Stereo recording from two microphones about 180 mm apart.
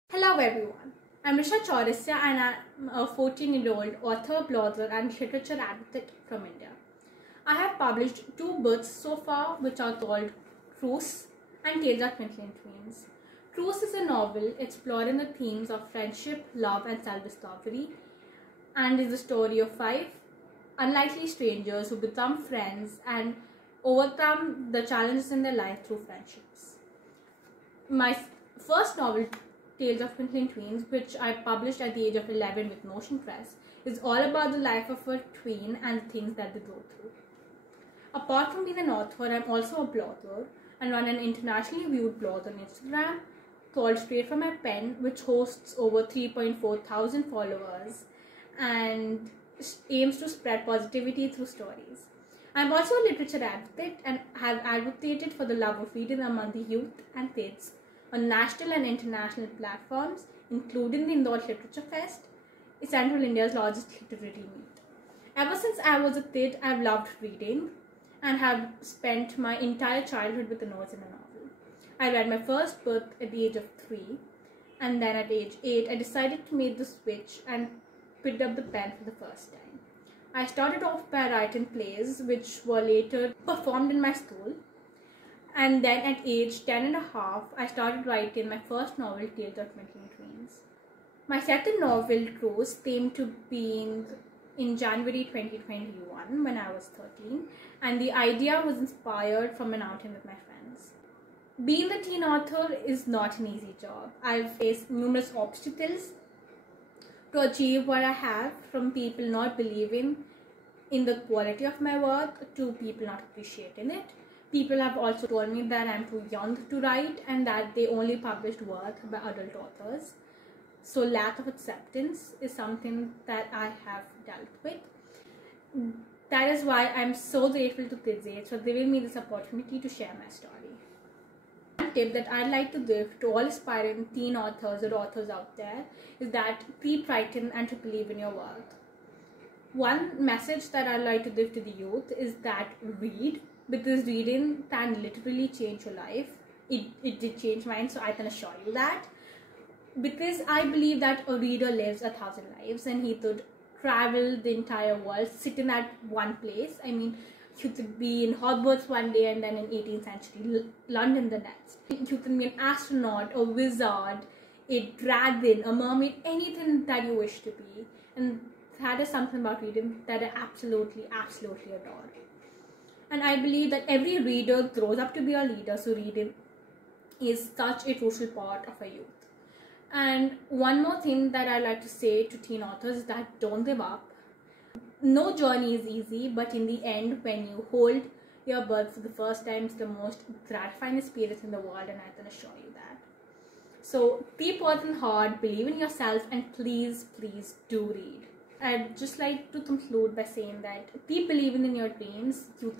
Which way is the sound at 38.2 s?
20° left (ahead or behind).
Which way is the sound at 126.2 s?
15° left (ahead or behind).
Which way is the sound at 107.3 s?
20° left (ahead or behind).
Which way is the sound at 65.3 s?
15° left (ahead or behind).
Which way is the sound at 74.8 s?
20° left (ahead or behind).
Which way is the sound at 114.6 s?
15° left (ahead or behind).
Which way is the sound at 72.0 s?
15° left (ahead or behind).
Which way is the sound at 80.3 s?
20° left (ahead or behind).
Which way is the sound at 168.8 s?
15° left (ahead or behind).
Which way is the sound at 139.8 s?
15° left (ahead or behind).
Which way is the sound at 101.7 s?
20° left (ahead or behind).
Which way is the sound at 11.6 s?
20° left (ahead or behind).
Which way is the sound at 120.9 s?
20° left (ahead or behind).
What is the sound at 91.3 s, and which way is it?
A woman's voice, 15° left (ahead or behind).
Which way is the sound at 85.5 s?
15° left (ahead or behind).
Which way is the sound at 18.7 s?
20° left (ahead or behind).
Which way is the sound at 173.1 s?
20° left (ahead or behind).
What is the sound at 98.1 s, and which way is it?
A woman's voice, 15° left (ahead or behind).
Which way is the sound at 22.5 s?
20° left (ahead or behind).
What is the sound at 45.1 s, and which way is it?
Speech, 20° left (ahead or behind).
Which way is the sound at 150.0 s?
15° left (ahead or behind).